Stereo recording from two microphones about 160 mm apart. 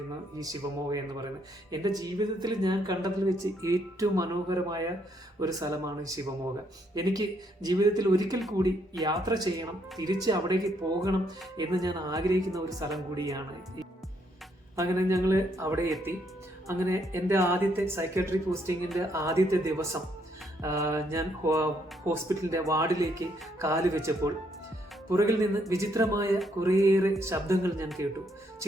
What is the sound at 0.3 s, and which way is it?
Speech, 20° right (ahead or behind).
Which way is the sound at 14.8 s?
20° right (ahead or behind).